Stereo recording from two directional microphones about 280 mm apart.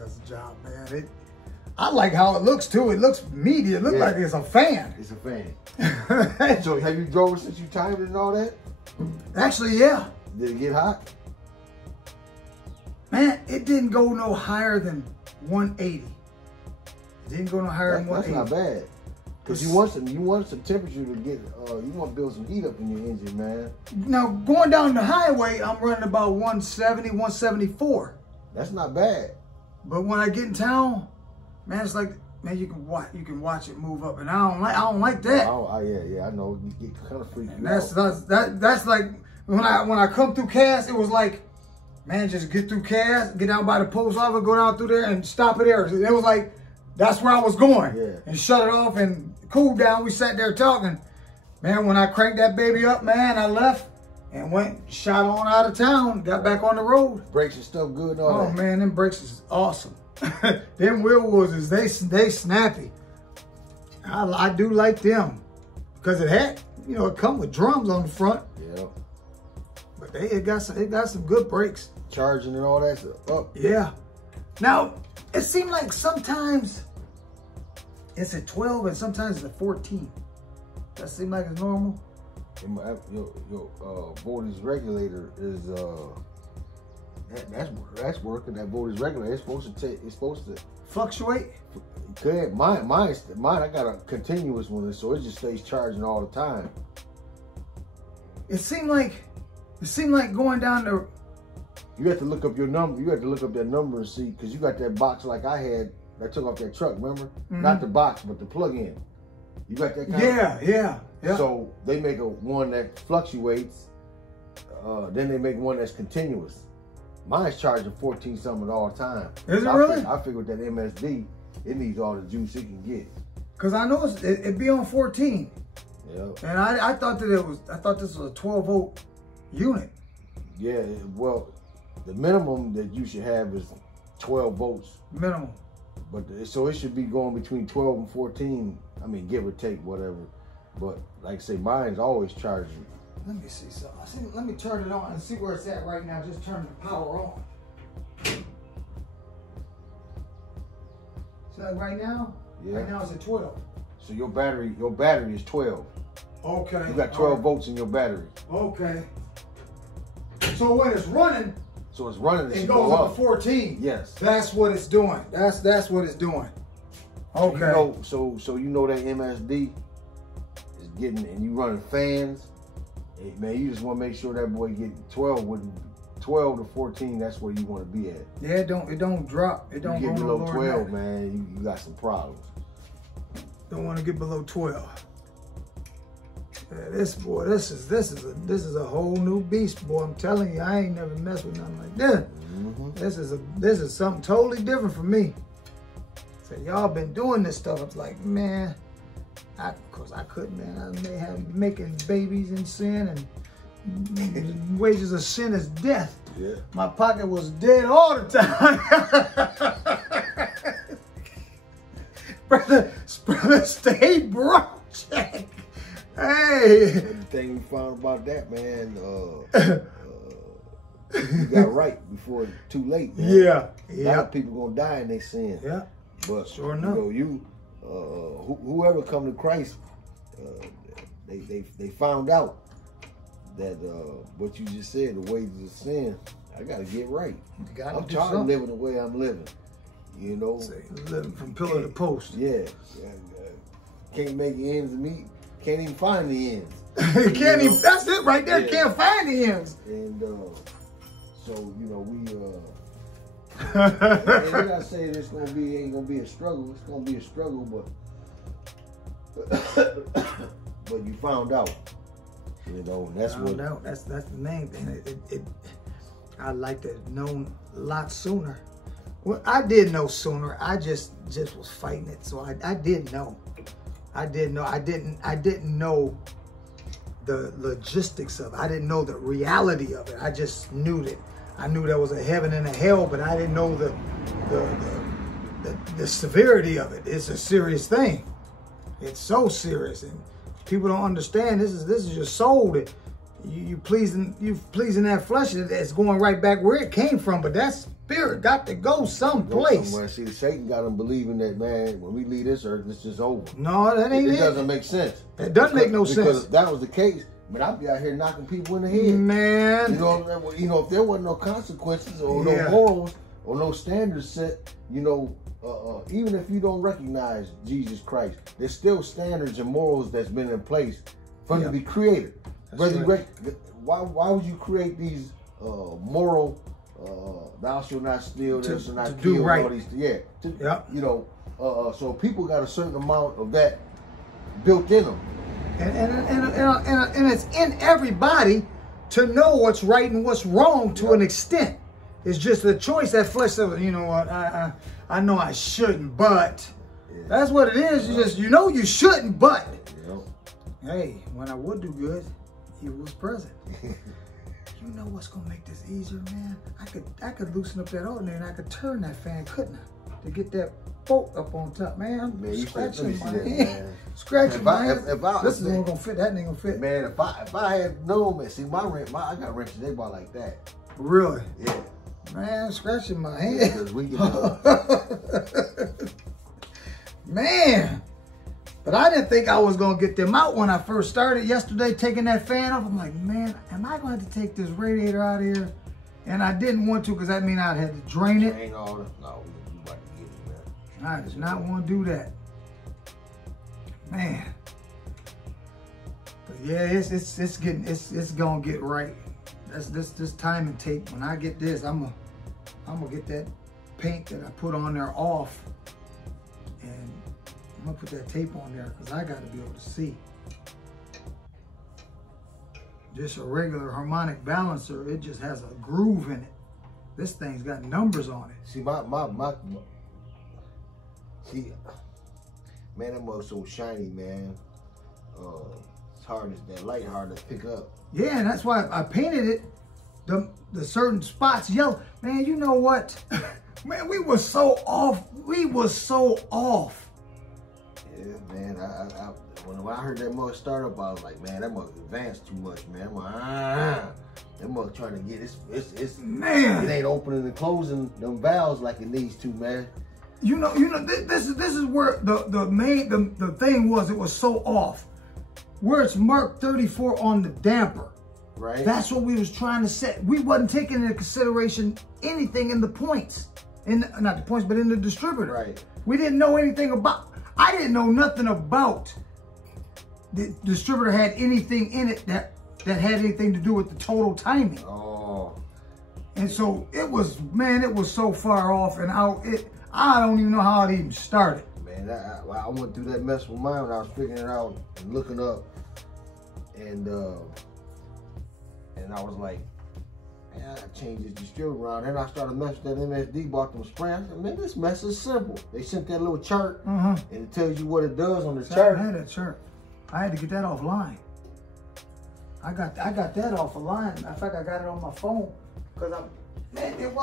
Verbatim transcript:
That's a job, man. It, I like how it looks too. It looks meaty. It looks yeah. like it's a fan. It's a fan. So have you drove since you timed it and all that? Actually, yeah. Did it get hot? Man, it didn't go no higher than one eighty. It didn't go no higher that, than one eighty. That's not bad. Because you want some, you want some temperature to get, uh, you want to build some heat up in your engine, man. Now, going down the highway, I'm running about one seventy, one seventy-four. That's not bad. But when I get in town, man, it's like, man, you can watch, you can watch it move up, and I don't like, I don't like that. Oh, oh yeah, yeah, I know. You get kind of freaked out. That's that's that that's like when I when I come through Cass, it was like, man, just get through Cass, get down by the post office, go down through there, and stop it there. It was like that's where I was going, yeah. And shut it off and cool down. We sat there talking, man. When I cranked that baby up, man, I left. And went, shot on out of town, got back on the road. Brakes and stuff good and all oh, that. Oh man, them brakes is awesome. Them wheel woods, they they snappy. I, I do like them. Because it had, you know, it come with drums on the front. Yeah. But they it got some, it got some good brakes. Charging and all that stuff up. Yeah. Now, it seemed like sometimes it's at twelve and sometimes it's at fourteen. That seem like it's normal? Your, your uh, voltage regulator is uh that, that's that's working. That voltage regulator is supposed to take. It's supposed to fluctuate. Good. Mine, mine, mine. I got a continuous one, so it just stays charging all the time. It seemed like it seemed like going down the. You have to look up your number. You have to look up that number and see, because you got that box like I had. That took off that truck. Remember, mm-hmm. Not the box, but the plug-in. You got that kind yeah, of? Yeah, yeah. Yeah. So they make a one that fluctuates, uh, then they make one that's continuous. Mine's charging fourteen something all the time. Is it I really? Figured, I figured that M S D, it needs all the juice it can get. Cause I know it's, it, it be on fourteen. Yeah. And I, I thought that it was, I thought this was a twelve volt unit. Yeah. Well, the minimum that you should have is twelve volts. Minimum. But the, so it should be going between twelve and fourteen. I mean, give or take, whatever. But like I say, mine's always charging. Let me see something. Let me turn it on and see where it's at right now. Just turn the power on. So right now, yeah. Right now it's at twelve. So your battery, your battery is twelve. Okay. You got twelve right. volts in your battery. Okay. So when it's running, so it's running, it, it goes go up to fourteen. Yes. That's what it's doing. That's that's what it's doing. Okay. So you know, so so you know that M S D. Getting and you running fans, hey, man, you just want to make sure that boy get twelve with twelve to fourteen. That's where you want to be at. Yeah, it don't it don't drop. It don't you get go below twelve, man. You, you got some problems. Don't want to get below twelve. Yeah, this boy, this is this is a this is a whole new beast, boy. I'm telling you, I ain't never messed with nothing like this. Mm-hmm. This is a this is something totally different for me. So y'all been doing this stuff. It's like, man. I, cause I couldn't, man. I may have making babies in sin, and wages of sin is death. Yeah. My pocket was dead all the time. brother, brother, stay broke. Hey. Everything we found about that, man. Uh, uh, you got right before it's too late. Man. Yeah. A lot of people gonna die in their sin. Yeah. But sure enough, you know, you. Uh, wh whoever come to Christ, uh, they, they they found out that uh, what you just said, the wages of sin, I gotta get right. You gotta I'm tired of living the way I'm living. You know, Say, living from pillar to post. Yeah, yeah, uh, can't make ends meet. Can't even find the ends. You can't even. That's it right there. Yeah. Can't find the ends. And uh, so you know we. Uh, and I say it's gonna be ain't gonna be a struggle. It's gonna be a struggle, but But you found out, you know, and that's found what. Out. That's that's the main thing. It, it, it, I'd like to have known a lot sooner. Well, I did know sooner. I just just was fighting it, so I I did know. I did know. I didn't. I didn't know the logistics of it. I didn't know the reality of it. I just knew that. I knew there was a heaven and a hell, but I didn't know the the the, the, the severity of it. It's a serious thing. It's so serious, and people don't understand. This is this is your soul that you, you pleasing you pleasing that flesh. It's going right back where it came from. But that spirit got to go someplace. Go see, Satan got them believing that, man, when we leave this earth, it's just over. No, that ain't it. It doesn't make sense. It doesn't because, make no because sense. Because if that was the case, but I'd be out here knocking people in the head. Man. You know, you know, if there wasn't no consequences or yeah. no morals or no standards set, you know, uh, uh, even if you don't recognize Jesus Christ, there's still standards and morals that's been in place for them yeah. to be created. Whether right. you, why, why would you create these uh, moral, uh, thou shalt not steal, thou shalt not kill, right. all these, yeah. To, yep. You know, uh, so people got a certain amount of that built in them. And, and, and, and, and, and it's in everybody to know what's right and what's wrong to yep. an extent. It's just a choice that flesh of, you know what, I, I, I know I shouldn't, but yeah. that's what it is. You just, you know you shouldn't, but yep. hey, when I would do good, he was present. You know what's gonna make this easier, man? I could, I could loosen up that ordinary and I could turn that fan, couldn't I? To get that bolt up on top, man. I'm man, scratching my hand. Scratching my hand. If, if I, this is one gonna fit. That ain't gonna fit. Man, if I if I had known, man, see my rent, my I got wrenches. They bought like that. Really? Yeah. Man, scratching my hand. Because we get man, but I didn't think I was gonna get them out when I first started yesterday. Taking that fan off, I'm like, man, am I going to have to take this radiator out of here? And I didn't want to because that mean I'd have to drain it. Drain all the, no. I did not want to do that, man. But yeah, it's it's it's getting it's it's gonna get right. That's this this time and tape. When I get this, I'm gonna I'm gonna get that paint that I put on there off, and I'm gonna put that tape on there because I got to be able to see. Just a regular harmonic balancer, it just has a groove in it. This thing's got numbers on it. See, my my my. my See, man, that mother's so shiny, man. Uh, it's hard as that light, hard to pick up. Yeah, and that's why I painted it. The the certain spots yellow. Man, you know what? Man, we were so off. We were so off. Yeah, man. I, I, I when I heard that mother start up, I was like, man, that mother advanced too much, man. I'm like, ah. That mother trying to get it's it's it's man. It ain't opening and closing them valves like it needs to, man. You know, you know, this, this is this is where the the main the, the thing was. It was so off. Where it's marked thirty-four on the damper, right? That's what we was trying to set. We wasn't taking into consideration anything in the points, in the, not the points, but in the distributor. Right. We didn't know anything about. I didn't know nothing about the distributor had anything in it that that had anything to do with the total timing. Oh. And so it was, man, it was so far off, and out it. I don't even know how it even started. Man, that, I, I went through that mess with mine when I was figuring it out and looking up, and uh, and I was like, man, I gotta change this distributor around. Then I started messing with that M S D, bought them spray. I said, man, this mess is simple. They sent that little chart, mm-hmm. and it tells you what it does on the so chart. I had that chart. I had to get that offline. I got I got that off a line. In fact, I got it on my phone because I'm man, it was.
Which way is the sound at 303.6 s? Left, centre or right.
Centre.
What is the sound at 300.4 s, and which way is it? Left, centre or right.
Speech, right.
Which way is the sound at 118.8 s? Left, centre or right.
Centre.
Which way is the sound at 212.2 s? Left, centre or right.
Centre.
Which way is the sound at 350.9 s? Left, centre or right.
Centre.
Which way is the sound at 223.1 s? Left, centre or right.
Centre.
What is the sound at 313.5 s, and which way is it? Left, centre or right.
Speech, right.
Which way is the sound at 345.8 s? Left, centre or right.
Centre.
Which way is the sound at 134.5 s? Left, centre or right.
Centre.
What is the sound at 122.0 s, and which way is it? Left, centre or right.
Speech, centre.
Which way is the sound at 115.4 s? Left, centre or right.
Centre.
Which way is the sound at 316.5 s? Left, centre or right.
Right.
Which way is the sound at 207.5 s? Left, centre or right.
Centre.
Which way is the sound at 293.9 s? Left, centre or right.
Centre.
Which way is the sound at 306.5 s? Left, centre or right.
Right.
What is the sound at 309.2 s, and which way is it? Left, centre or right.
Speech, centre.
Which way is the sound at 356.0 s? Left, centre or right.
Centre.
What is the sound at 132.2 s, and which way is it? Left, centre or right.
Speech, centre.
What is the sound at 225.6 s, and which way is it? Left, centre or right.
Speech, centre.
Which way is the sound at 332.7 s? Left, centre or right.
Right.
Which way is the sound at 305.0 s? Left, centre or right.
Centre.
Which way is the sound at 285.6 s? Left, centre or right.
Centre.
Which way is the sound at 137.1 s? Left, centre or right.
Centre.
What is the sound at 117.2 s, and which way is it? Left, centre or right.
Speech, right.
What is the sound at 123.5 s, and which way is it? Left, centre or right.
Speech, centre.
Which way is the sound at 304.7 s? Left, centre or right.
Centre.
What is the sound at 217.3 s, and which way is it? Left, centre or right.
Speech, right.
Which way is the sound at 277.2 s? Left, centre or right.
Centre.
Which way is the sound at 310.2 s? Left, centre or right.
Right.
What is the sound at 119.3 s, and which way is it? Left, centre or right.
Speech, centre.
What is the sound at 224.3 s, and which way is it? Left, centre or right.
Speech, right.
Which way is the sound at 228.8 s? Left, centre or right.
Right.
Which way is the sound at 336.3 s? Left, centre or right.
Centre.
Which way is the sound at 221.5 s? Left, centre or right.
Right.